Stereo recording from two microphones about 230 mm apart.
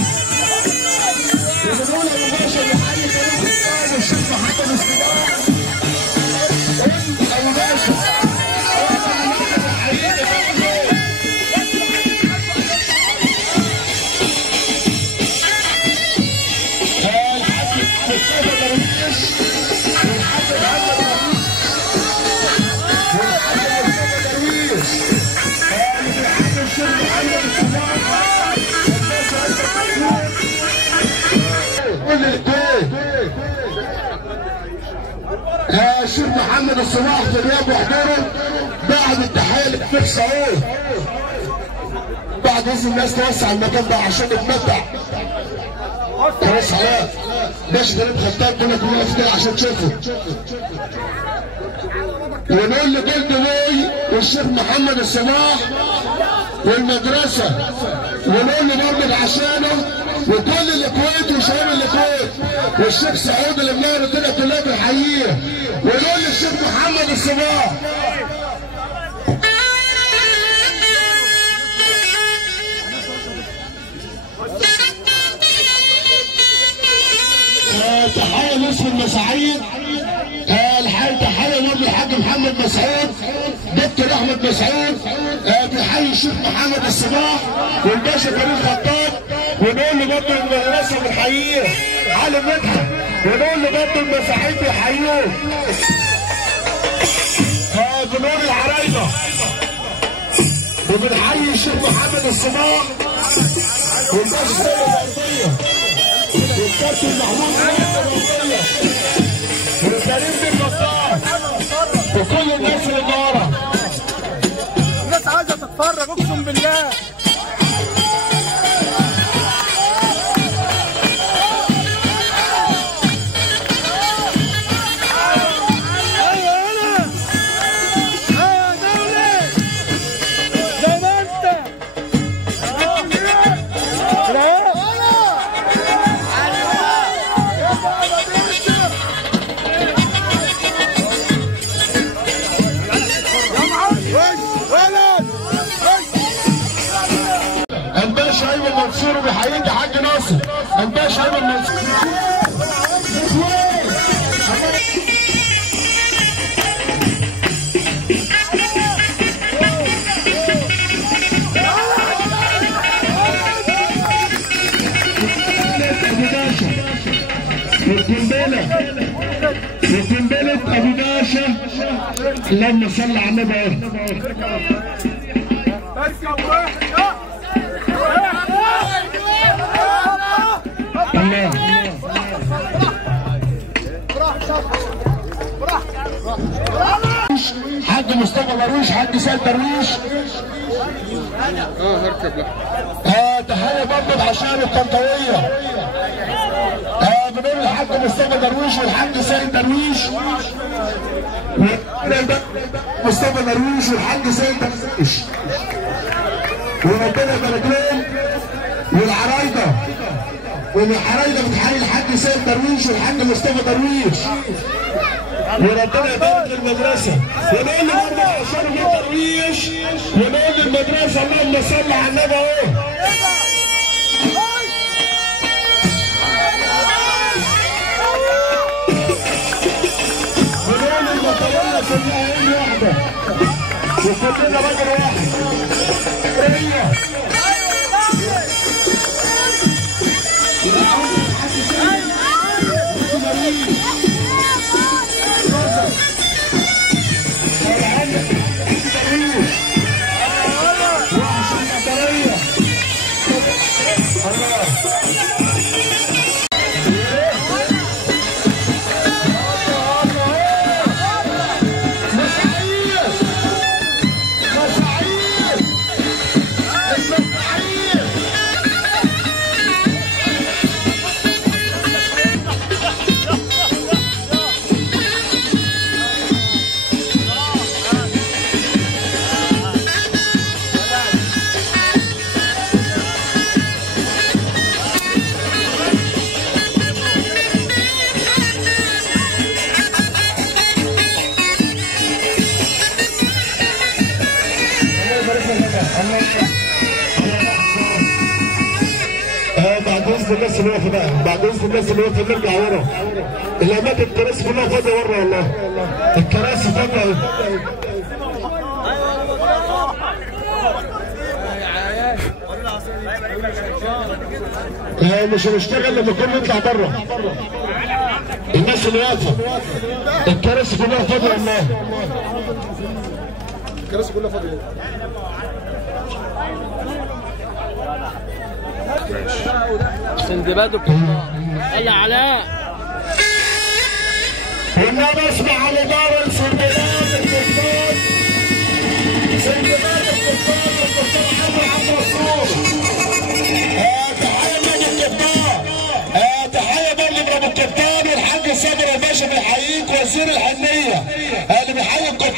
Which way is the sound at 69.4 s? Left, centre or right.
Left.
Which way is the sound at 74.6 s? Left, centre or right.
Left.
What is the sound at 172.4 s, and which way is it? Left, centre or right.
A man's voice, left.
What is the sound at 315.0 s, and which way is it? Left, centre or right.
A man's voice, right.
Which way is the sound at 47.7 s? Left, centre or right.
Left.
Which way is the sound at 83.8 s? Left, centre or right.
Left.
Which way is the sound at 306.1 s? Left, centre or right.
Right.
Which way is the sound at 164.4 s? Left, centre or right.
Left.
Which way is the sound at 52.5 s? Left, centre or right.
Left.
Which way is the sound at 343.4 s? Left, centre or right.
Right.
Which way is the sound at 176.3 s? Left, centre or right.
Left.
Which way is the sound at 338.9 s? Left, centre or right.
Right.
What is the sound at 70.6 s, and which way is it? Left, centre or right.
Bagpipes, left.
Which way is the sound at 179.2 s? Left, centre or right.
Right.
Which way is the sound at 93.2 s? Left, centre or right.
Left.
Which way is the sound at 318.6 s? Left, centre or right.
Right.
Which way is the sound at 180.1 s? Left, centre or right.
Centre.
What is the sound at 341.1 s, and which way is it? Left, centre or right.
Music, right.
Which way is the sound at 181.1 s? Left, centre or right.
Left.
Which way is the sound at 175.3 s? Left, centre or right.
Left.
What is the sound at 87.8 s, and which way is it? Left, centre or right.
A man's voice, left.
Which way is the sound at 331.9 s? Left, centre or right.
Left.